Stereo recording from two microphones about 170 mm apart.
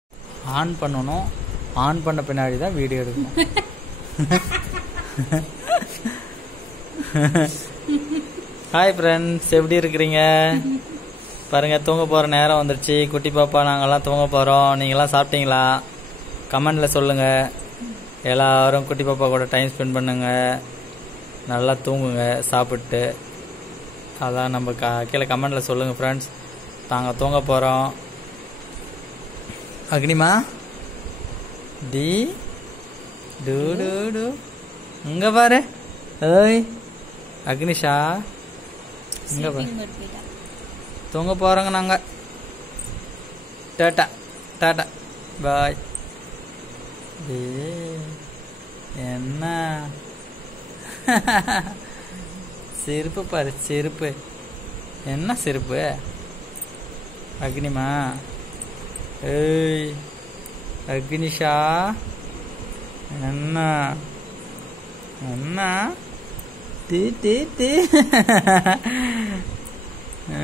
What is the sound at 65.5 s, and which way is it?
Speech, 10° right (ahead or behind).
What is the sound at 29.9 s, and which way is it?
Speech, 20° left (ahead or behind).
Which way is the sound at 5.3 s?
15° left (ahead or behind).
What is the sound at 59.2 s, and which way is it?
Speech, 5° left (ahead or behind).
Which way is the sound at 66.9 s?
15° right (ahead or behind).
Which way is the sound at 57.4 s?
5° left (ahead or behind).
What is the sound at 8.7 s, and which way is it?
A man's voice, 5° left (ahead or behind).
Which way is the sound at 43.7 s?
5° left (ahead or behind).